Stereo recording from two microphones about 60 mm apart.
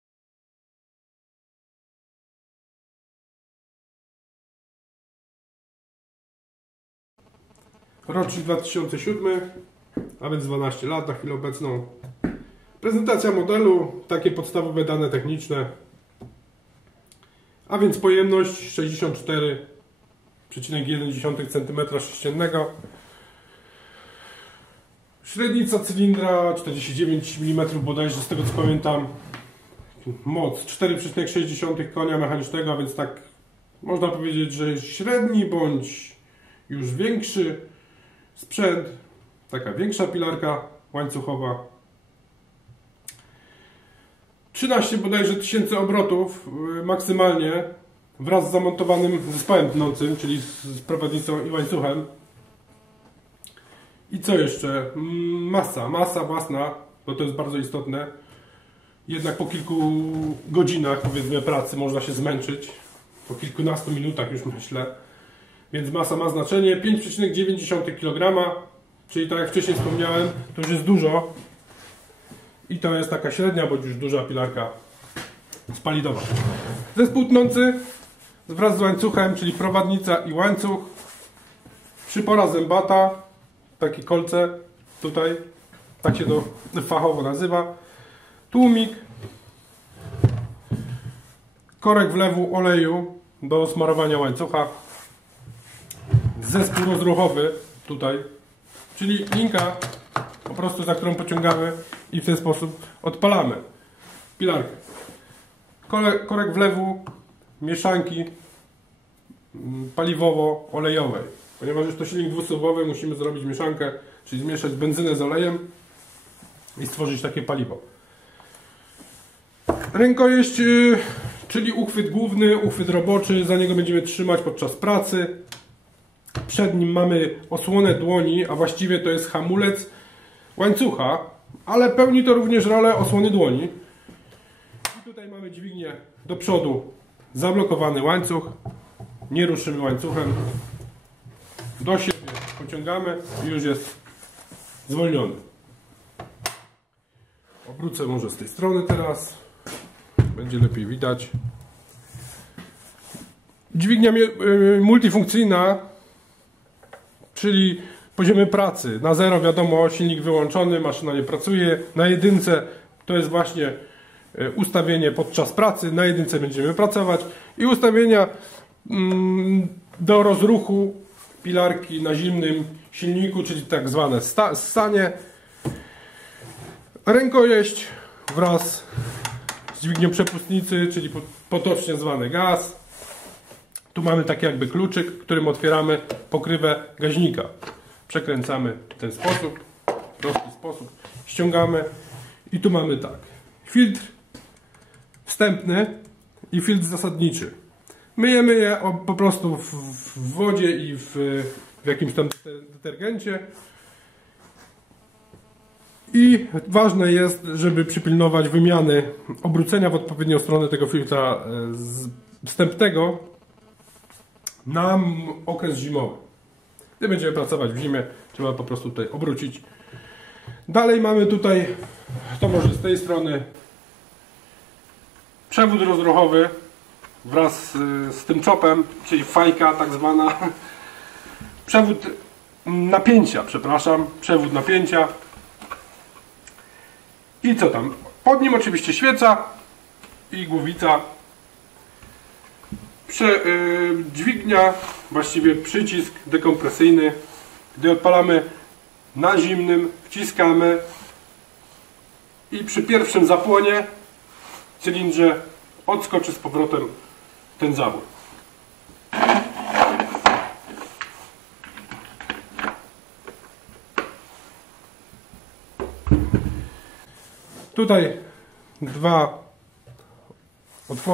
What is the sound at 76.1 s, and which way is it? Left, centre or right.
A man's voice, centre.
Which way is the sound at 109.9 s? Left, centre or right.
Left.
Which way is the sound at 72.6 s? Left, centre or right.
Left.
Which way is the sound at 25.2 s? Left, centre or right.
Left.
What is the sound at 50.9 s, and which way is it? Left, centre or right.
Speech, left.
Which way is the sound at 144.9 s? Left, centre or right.
Left.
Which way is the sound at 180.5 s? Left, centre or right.
Left.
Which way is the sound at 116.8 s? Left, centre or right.
Left.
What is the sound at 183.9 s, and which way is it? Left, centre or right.
Speech, centre.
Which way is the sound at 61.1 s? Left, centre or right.
Left.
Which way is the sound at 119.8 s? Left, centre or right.
Centre.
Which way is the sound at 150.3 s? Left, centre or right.
Left.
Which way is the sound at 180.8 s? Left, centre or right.
Left.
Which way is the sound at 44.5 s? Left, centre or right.
Left.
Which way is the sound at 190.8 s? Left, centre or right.
Left.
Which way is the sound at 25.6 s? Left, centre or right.
Left.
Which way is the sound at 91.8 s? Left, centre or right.
Left.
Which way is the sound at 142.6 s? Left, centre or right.
Left.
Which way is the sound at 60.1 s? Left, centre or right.
Centre.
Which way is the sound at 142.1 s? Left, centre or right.
Centre.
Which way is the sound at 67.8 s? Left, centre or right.
Left.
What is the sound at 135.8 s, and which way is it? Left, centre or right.
A man's voice, left.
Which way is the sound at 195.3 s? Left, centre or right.
Left.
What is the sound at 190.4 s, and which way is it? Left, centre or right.
Chopping, centre.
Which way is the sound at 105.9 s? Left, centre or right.
Left.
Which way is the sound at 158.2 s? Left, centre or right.
Left.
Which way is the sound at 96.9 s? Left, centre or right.
Left.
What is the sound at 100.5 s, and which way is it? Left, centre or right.
Speech, left.